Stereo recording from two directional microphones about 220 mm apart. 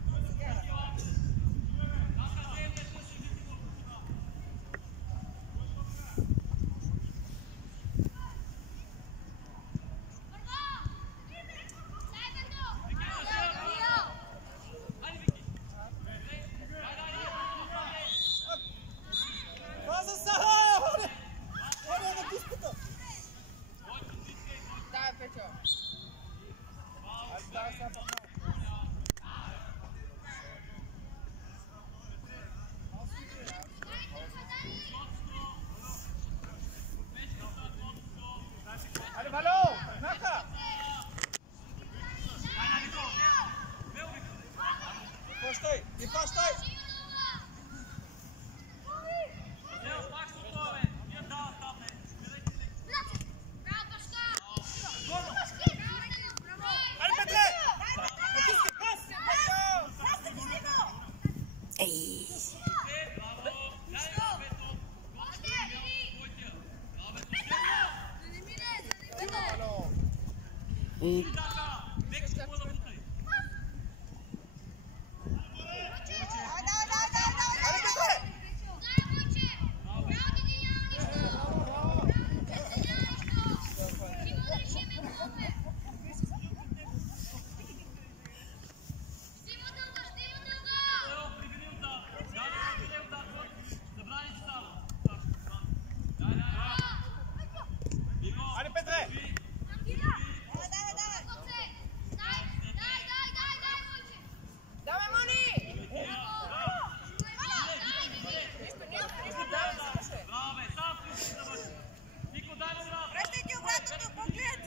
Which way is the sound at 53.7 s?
20° right (ahead or behind).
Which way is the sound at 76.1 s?
15° right (ahead or behind).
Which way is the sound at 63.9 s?
40° left (ahead or behind).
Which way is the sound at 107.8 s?
25° right (ahead or behind).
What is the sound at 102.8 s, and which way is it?
Children playing, 15° right (ahead or behind).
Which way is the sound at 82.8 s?
45° right (ahead or behind).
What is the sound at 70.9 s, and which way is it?
Speech, 25° left (ahead or behind).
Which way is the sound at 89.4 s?
45° right (ahead or behind).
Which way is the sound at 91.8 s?
20° right (ahead or behind).